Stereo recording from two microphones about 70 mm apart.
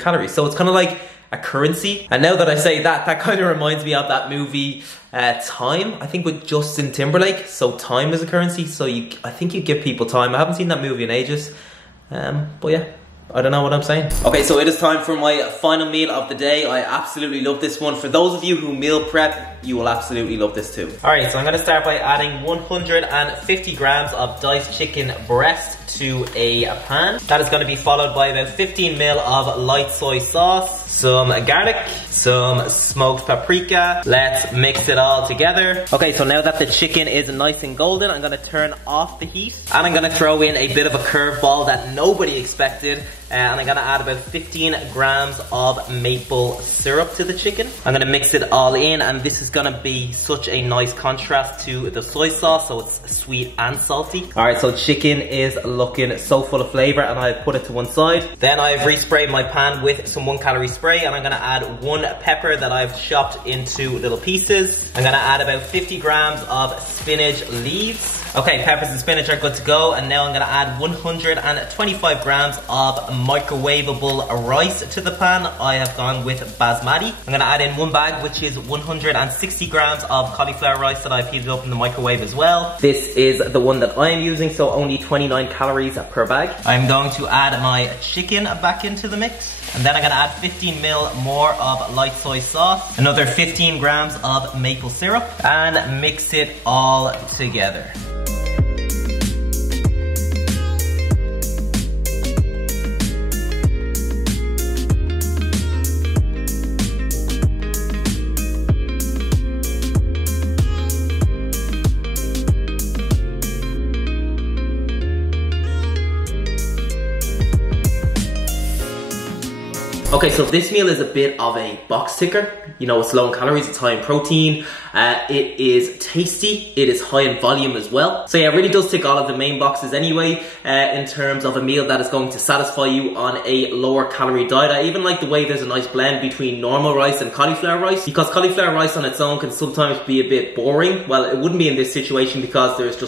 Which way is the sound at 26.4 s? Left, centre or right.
Left.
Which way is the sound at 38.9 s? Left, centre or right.
Right.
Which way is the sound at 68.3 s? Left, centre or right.
Right.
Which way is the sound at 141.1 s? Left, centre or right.
Centre.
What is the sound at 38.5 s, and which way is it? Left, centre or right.
Speech, right.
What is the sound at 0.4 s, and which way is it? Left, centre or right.
Speech, centre.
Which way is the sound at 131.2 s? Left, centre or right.
Right.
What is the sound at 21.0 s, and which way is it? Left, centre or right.
Speech, right.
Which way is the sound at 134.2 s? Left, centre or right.
Right.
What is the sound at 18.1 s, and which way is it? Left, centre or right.
Speech, centre.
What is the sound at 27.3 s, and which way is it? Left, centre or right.
A man's voice, right.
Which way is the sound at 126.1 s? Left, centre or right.
Right.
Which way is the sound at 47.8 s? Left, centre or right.
Right.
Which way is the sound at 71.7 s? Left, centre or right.
Right.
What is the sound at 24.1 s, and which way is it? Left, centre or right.
A man's voice, right.